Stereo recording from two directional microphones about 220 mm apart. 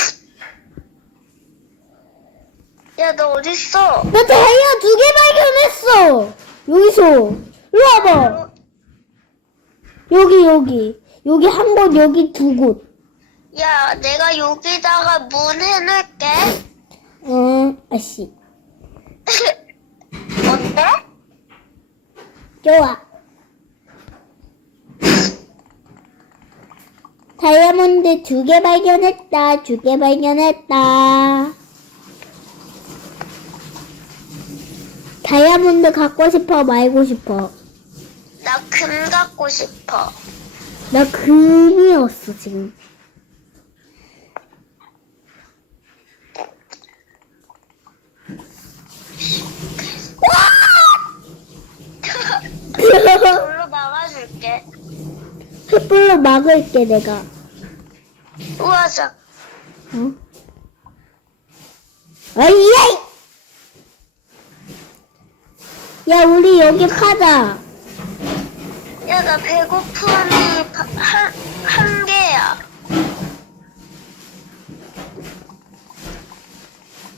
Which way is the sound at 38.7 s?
40° left (ahead or behind).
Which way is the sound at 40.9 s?
25° left (ahead or behind).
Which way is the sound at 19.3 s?
40° left (ahead or behind).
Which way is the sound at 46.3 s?
40° left (ahead or behind).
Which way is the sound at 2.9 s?
40° left (ahead or behind).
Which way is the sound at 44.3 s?
40° left (ahead or behind).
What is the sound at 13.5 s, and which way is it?
A woman's voice, 40° left (ahead or behind).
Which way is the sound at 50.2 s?
25° left (ahead or behind).